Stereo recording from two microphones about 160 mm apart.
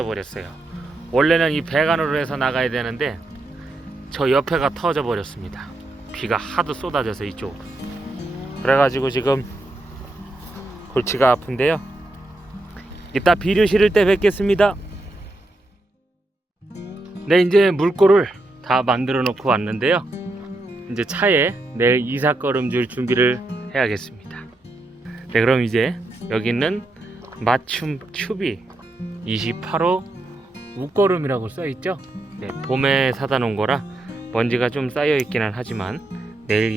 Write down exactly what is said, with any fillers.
버렸어요. 원래는 이 배관으로 해서 나가야 되는데 저 옆에가 터져 버렸습니다. 비가 하도 쏟아져서 이쪽으로. 그래가지고 지금 골치가 아픈데요. 이따 비료 실을 때 뵙겠습니다. 네, 이제 물꼬를 다 만들어 놓고 왔는데요. 이제 차에 내일 이삿걸음 줄 준비를 해야겠습니다. 네, 그럼 이제 여기는 맞춤 추비 이십팔 호 웃걸음이라고 써있죠. 네, 봄에 사다 놓은 거라 먼지가 좀 쌓여 있기는 하지만 내일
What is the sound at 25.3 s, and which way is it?
Speech, centre (ahead or behind).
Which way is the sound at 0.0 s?
Centre (ahead or behind).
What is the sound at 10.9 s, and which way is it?
Speech, 15° left (ahead or behind).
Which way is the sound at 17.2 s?
Centre (ahead or behind).